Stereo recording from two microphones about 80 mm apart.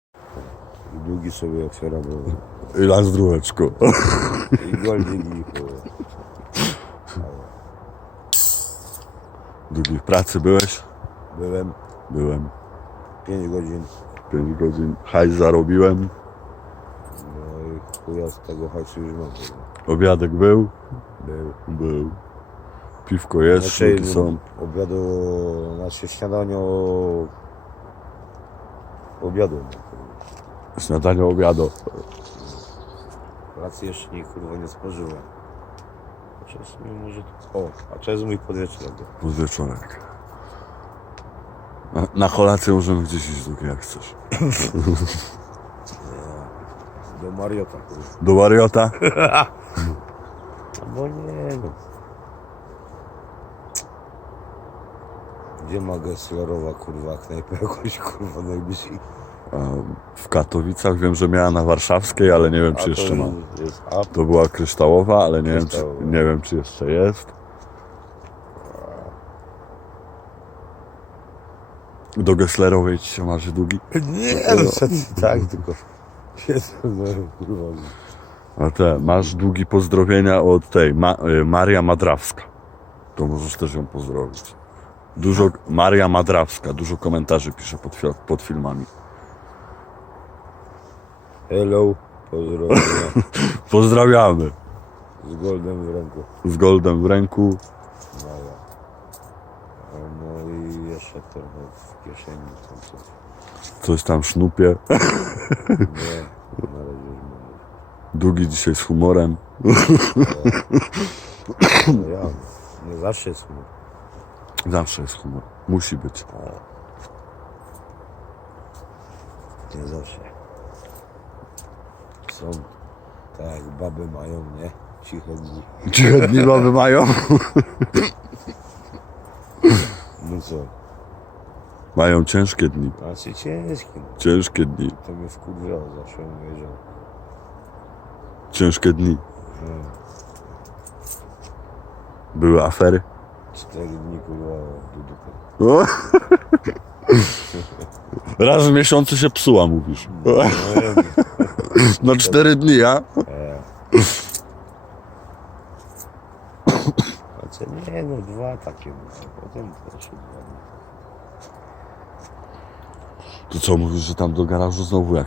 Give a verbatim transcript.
Długi sobie jak się robią. I na zdróweczku. I goldzik ich. Długi w pracy byłeś? Byłem. Byłem. Pięć godzin. Pięć godzin. Hajs zarobiłem. No i chuja z tego hajsu już mam. Obiadek był? Był. Był. Piwko jest, znaczy, sztuki są. Obiadu, znaczy śniadanie obiadu. Śniadanie obiadu. Pracy jeszcze nie, kurwa, nie spożyłem. Chociaż może... O, a to jest mój podwieczorek. Podwieczorek. Na, na kolację możemy gdzieś iść, jak chcesz. Do Mariota, kurwa. Do Mariota? Bo nie wiem. Gdzie ma Gesslerowa, kurwa, knajpę jakoś, kurwa, najbliżej? W Katowicach wiem, że miała na Warszawskiej, ale nie wiem, czy jeszcze ma. To była kryształowa, ale nie wiem, czy, nie wiem, czy jeszcze jest. Do Gesslerowej ci się marzy długi? Nie, no tak, tylko... A te, masz długi pozdrowienia od tej, Ma, Maria Madrawska. To możesz też ją pozdrowić. Dużo, Maria Madrawska, dużo komentarzy pisze pod, pod filmami. Hello, pozdrawiamy. Pozdrawiamy. Z goldem w ręku. Z goldem w ręku. No, ja. No i jeszcze trochę w kieszeni. Tam coś. coś tam sznupie. Nie, na razie już mam. Długi dzisiaj z humorem. No, no ja, no zawsze jest humor. Zawsze jest humor. Musi być. Nie zawsze. Są tak jak baby mają, nie? Ciche dni. Ciche dni baby mają? No co? Mają ciężkie dni. Znaczy ciężkie. Ciężkie dni. To mnie wkurwiało, zawsze mówię, że... Ciężkie dni. Hmm. Były afery? Cztery dni kurwa do dupy. Raz w miesiącu się psuła, mówisz. No, no cztery dni, ja? Znaczy nie, no dwa takie, potem też dwa. To co, mówisz, że tam do garażu znowu jak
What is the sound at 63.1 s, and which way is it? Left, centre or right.
Speech, left.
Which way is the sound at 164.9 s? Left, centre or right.
Left.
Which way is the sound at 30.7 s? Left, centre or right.
Left.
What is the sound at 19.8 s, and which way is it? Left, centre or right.
Speech, left.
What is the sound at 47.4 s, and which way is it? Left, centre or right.
Speech, left.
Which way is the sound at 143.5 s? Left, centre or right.
Left.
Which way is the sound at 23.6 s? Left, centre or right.
Left.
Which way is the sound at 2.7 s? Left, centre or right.
Left.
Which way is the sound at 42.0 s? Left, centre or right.
Left.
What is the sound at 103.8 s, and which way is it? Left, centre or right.
Speech, left.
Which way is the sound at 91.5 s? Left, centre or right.
Left.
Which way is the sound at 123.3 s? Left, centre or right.
Left.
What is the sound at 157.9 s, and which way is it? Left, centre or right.
Speech, left.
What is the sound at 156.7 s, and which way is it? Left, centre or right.
Cough, left.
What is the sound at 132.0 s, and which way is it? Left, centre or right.
Speech, left.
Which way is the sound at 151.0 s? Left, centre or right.
Left.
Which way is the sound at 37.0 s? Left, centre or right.
Left.